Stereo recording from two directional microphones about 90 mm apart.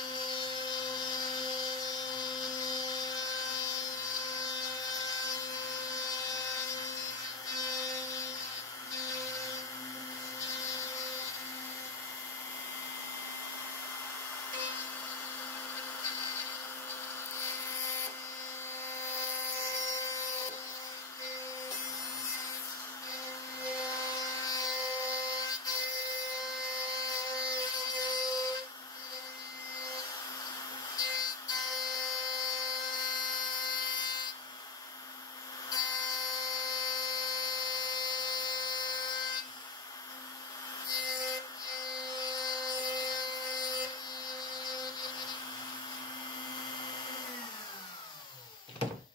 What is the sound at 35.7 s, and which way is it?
Buzzer, 50° left (ahead or behind).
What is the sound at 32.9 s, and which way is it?
Tools, 50° left (ahead or behind).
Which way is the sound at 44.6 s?
45° left (ahead or behind).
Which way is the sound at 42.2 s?
50° left (ahead or behind).